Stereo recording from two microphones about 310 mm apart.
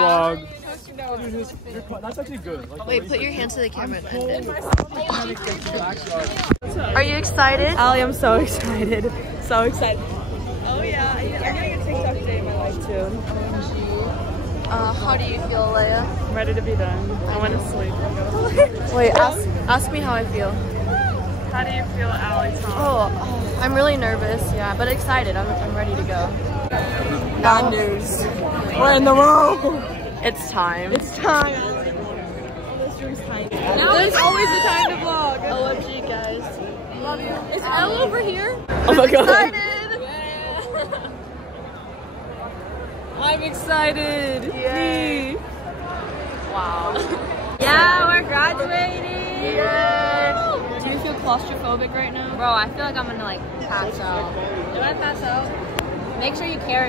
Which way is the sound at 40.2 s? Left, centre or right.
Left.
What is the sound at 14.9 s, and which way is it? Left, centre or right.
Speech, centre.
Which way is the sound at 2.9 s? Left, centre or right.
Left.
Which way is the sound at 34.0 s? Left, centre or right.
Centre.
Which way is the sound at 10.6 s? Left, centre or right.
Left.